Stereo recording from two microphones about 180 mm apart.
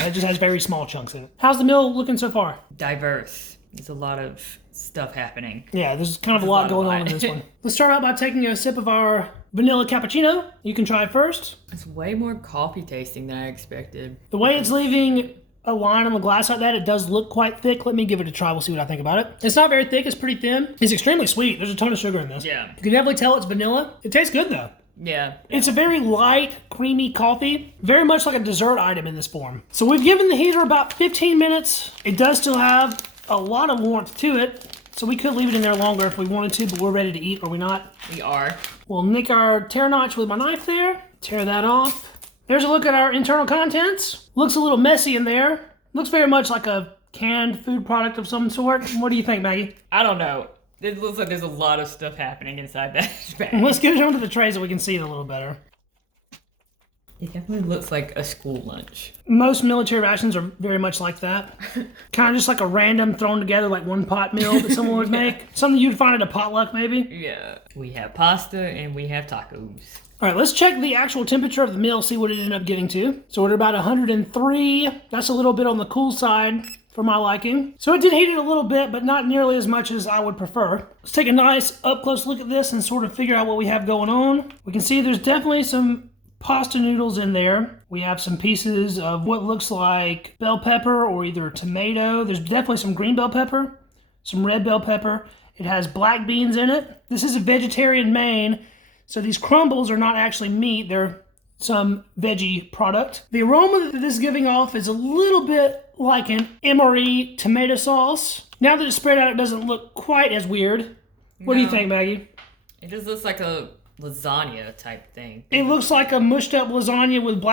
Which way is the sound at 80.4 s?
25° left (ahead or behind).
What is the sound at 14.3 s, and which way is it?
Speech, 35° left (ahead or behind).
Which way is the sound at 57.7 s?
60° right (ahead or behind).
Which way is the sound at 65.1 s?
35° left (ahead or behind).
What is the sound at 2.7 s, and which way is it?
Speech, 60° right (ahead or behind).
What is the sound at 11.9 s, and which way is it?
Speech, 60° right (ahead or behind).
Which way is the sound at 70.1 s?
35° left (ahead or behind).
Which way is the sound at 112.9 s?
60° right (ahead or behind).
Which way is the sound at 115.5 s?
45° left (ahead or behind).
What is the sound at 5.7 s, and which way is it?
Speech, 40° left (ahead or behind).